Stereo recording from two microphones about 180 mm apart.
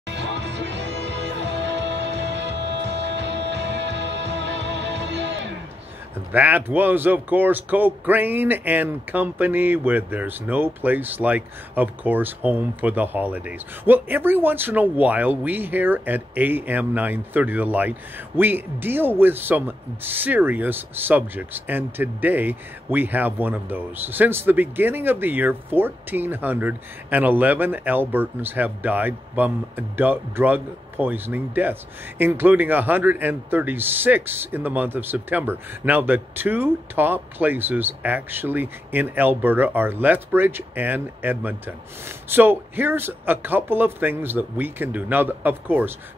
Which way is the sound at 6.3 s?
10° right (ahead or behind).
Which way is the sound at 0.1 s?
75° right (ahead or behind).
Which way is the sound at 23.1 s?
10° right (ahead or behind).